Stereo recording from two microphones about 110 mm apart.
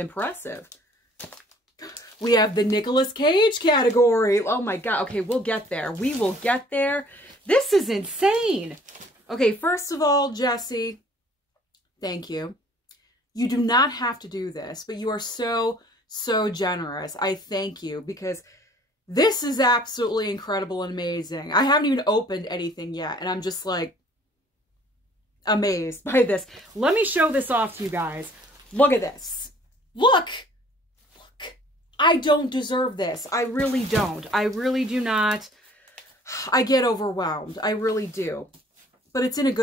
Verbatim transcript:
Impressive. We have the Nicolas Cage category. Oh my God. Okay, we'll get there. We will get there. This is insane. Okay, first of all, Jesse, thank you. You do not have to do this, but you are so, so generous. I thank you because this is absolutely incredible and amazing. I haven't even opened anything yet, and I'm just like amazed by this. Let me show this off to you guys. Look at this. Look. Look. I don't deserve this. I really don't. I really do not. I get overwhelmed. I really do. But it's in a good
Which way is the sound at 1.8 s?
30° left (ahead or behind).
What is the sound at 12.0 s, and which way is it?
Speech, 35° left (ahead or behind).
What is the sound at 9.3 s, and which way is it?
Speech, 5° left (ahead or behind).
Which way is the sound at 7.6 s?
Centre (ahead or behind).